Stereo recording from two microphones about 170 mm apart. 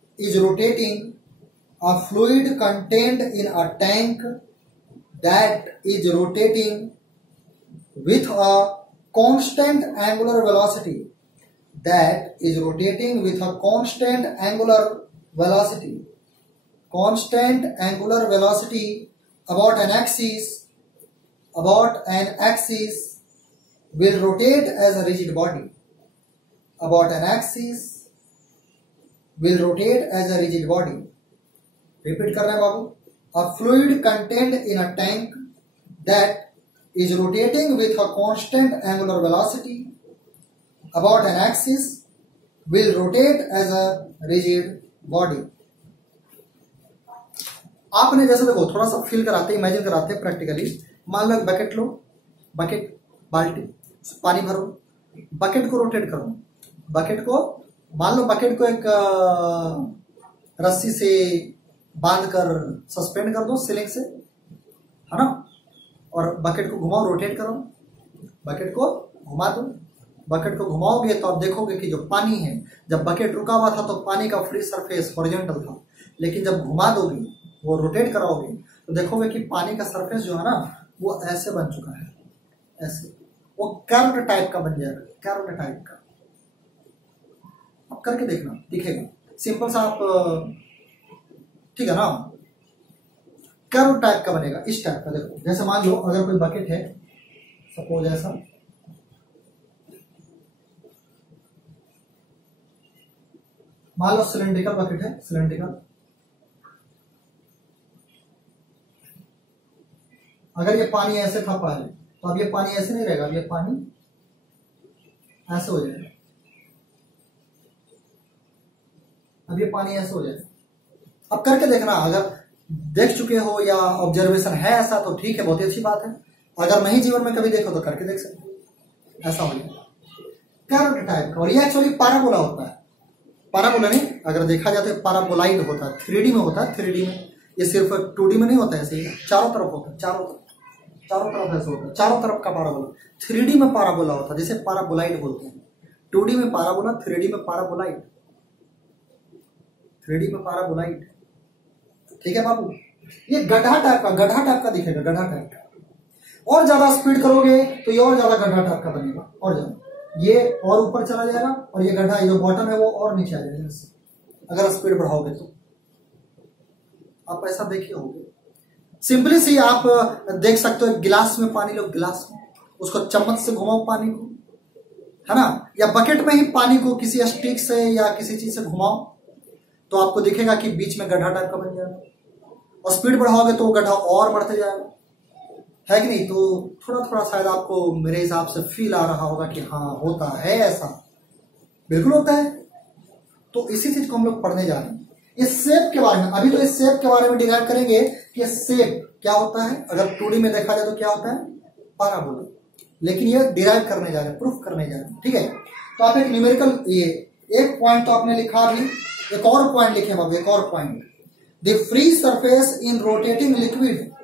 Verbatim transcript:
is rotating a fluid contained in a tank that is rotating with a constant angular velocity that is rotating with a constant angular velocity constant angular velocity about an axis about an axis will rotate as a rigid body about an axis will rotate as a rigid body. Repeat कर रहे हैं बाबू. A fluid contained in a tank that is rotating with a constant angular velocity about an axis will rotate as a rigid body. आपने जैसे देखो थोड़ा सा feel कराते, imagine कराते हैं प्रैक्टिकली. मान लो बकेट लो, बकेट बाल्टी पानी भरो, बकेट को रोटेट करो, बकेट को मान लो बकेट को एक रस्सी से बांध कर सस्पेंड कर दो सीलिंग से, है ना, और बकेट को घुमाओ, रोटेट करो, बकेट को घुमा दो. बकेट को घुमाओगे तो आप देखोगे कि जो पानी है, जब बकेट रुका हुआ था तो पानी का फ्री सरफेस हॉरिजॉन्टल था, लेकिन जब घुमा दोगे, वो रोटेट कराओगे तो देखोगे कि पानी का सरफेस जो है ना वो ऐसे बन चुका है, ऐसे वो कर्व टाइप का बन जाएगा, कर्व टाइप का. आप करके देखना, दिखेगा सिंपल सा. आप ठीक है ना, कर्व टाइप का बनेगा, इस टाइप का. देखो जैसे मान लो अगर कोई बकेट है, सपोज ऐसा, मान लो सिलेंड्रिकल बकेट है, सिलेंड्रिकल. अगर ये पानी ऐसे था पहले, तो अब ये पानी ऐसे नहीं रहेगा, अब ये पानी ऐसे हो जाएगा, अब ये पानी ऐसे हो जाएगा. अब करके देखना, अगर देख चुके हो या ऑब्जर्वेशन है ऐसा तो ठीक है, बहुत ही अच्छी बात है. अगर नहीं जीवन में कभी देखो तो करके देख सकते हो, ऐसा हो जाएगा कर्व टाइप का. और ये एक्चुअली पैराबोला होता है, पैराबोला नहीं, अगर देखा जाए तो पैराबोलाइड होता है, थ्री डी में होता है. थ्री डी में ये सिर्फ टू डी में नहीं होता है, ऐसे चारों तरफ होता है, चारों तरफ चारों तरफ ऐसे होता है, चारों तरफ का पैराबोला. थ्री डी में पैराबोला होता है, जिसे पैराबोलाइड बोलते हैं. टू डी में पैराबोला, थ्री डी में पैराबोलाइड, थ्री डी में पैराबोलाइड. ठीक है बाबू, ये गड्ढा टाइप का, गड्ढा टाइप का दिखेगा, गड्ढा टाइप का. और ज्यादा स्पीड करोगे तो ये और ज्यादा गड्ढा टाइप का बनेगा, और ज्यादा ये और ऊपर चला जाएगा, और ये गड्ढा, ये जो बॉटम है वो और नीचे आ जाएगा अगर स्पीड बढ़ाओगे तो. आप ऐसा देखिए होगे. सिंपली सी आप देख सकते हो, गिलास में पानी लो, गिलास में उसको चम्मच से घुमाओ पानी को, है ना, या बकेट में ही पानी को किसी स्टिक से या किसी चीज से घुमाओ तो आपको दिखेगा कि बीच में गड्ढा टाइप का बन जाएगा. और स्पीड बढ़ाओगे तो गड्ढा और बढ़ते जाएगा, है कि नहीं. तो थोड़ा थोड़ा शायद आपको मेरे हिसाब से फील आ रहा होगा कि हाँ होता है ऐसा, बिल्कुल होता है. तो इसी चीज को हम लोग पढ़ने जा रहे हैं, इस शेप के बारे में. अभी तो इस शेप के बारे में डिराइव करेंगे कि शेप क्या होता है. अगर टू डी में देखा जाए तो क्या होता है, पैराबोला. लेकिन ये डिराइव करने जा रहे हैं, प्रूफ करने जा रहे हैं. ठीक है, तो आप एक न्यूमेरिकल, ये एक पॉइंट तो आपने लिखा अभी, एक और पॉइंट लिखे बाबू, एक और point. The free surface in rotating liquid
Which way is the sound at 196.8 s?
25° left (ahead or behind).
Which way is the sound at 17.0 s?
25° left (ahead or behind).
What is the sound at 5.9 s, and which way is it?
Speech, 30° left (ahead or behind).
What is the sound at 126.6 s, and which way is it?
A man's voice, 20° left (ahead or behind).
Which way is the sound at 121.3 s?
25° left (ahead or behind).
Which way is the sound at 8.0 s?
25° left (ahead or behind).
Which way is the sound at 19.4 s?
35° left (ahead or behind).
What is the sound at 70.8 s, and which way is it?
Speech, centre (ahead or behind).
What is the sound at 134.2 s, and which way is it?
A man's voice, centre (ahead or behind).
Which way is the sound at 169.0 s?
Centre (ahead or behind).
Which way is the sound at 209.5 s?
30° left (ahead or behind).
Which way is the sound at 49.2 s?
10° left (ahead or behind).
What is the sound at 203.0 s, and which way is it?
Speech, 25° left (ahead or behind).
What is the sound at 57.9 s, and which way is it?
Speech, centre (ahead or behind).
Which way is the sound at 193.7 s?
10° left (ahead or behind).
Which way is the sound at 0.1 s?
30° left (ahead or behind).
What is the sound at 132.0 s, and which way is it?
A man's voice, 20° left (ahead or behind).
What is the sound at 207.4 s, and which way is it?
Speech, 35° left (ahead or behind).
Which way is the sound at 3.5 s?
35° left (ahead or behind).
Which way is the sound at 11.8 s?
25° left (ahead or behind).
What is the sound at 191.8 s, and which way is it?
Speech, 15° left (ahead or behind).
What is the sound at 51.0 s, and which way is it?
Speech, centre (ahead or behind).